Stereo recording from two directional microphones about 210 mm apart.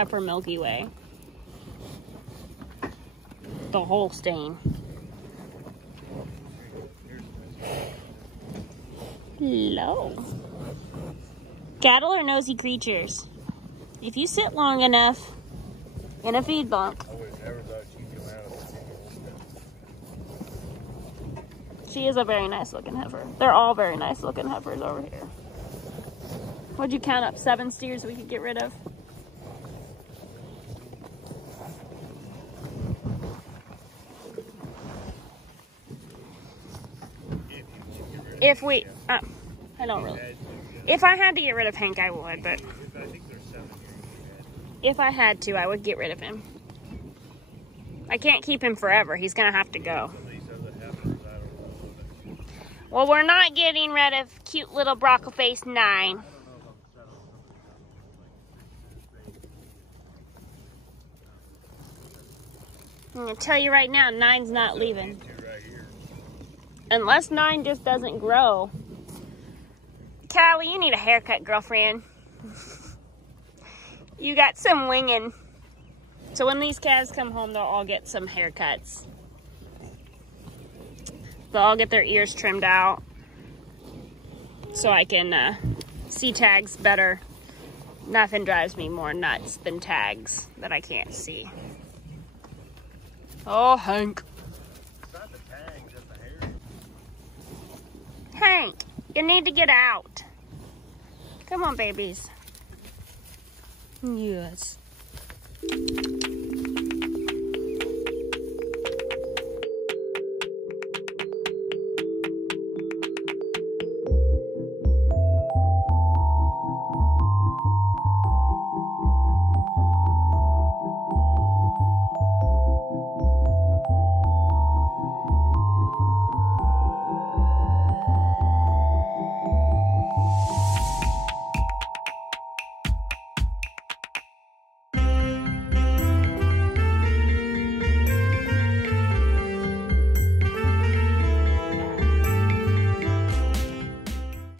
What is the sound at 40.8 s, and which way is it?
Speech, 15° right (ahead or behind).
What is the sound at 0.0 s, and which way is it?
Speech, 30° right (ahead or behind).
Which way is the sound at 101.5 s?
10° right (ahead or behind).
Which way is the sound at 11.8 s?
25° right (ahead or behind).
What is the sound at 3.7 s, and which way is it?
Speech, 35° right (ahead or behind).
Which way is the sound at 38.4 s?
15° right (ahead or behind).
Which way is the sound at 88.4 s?
Centre (ahead or behind).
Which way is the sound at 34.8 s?
25° left (ahead or behind).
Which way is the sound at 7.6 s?
45° right (ahead or behind).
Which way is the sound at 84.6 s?
35° right (ahead or behind).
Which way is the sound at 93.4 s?
Centre (ahead or behind).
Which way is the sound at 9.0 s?
40° right (ahead or behind).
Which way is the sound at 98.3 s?
15° right (ahead or behind).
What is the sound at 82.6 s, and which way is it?
Speech, 10° right (ahead or behind).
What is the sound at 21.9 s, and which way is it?
Speech, 10° left (ahead or behind).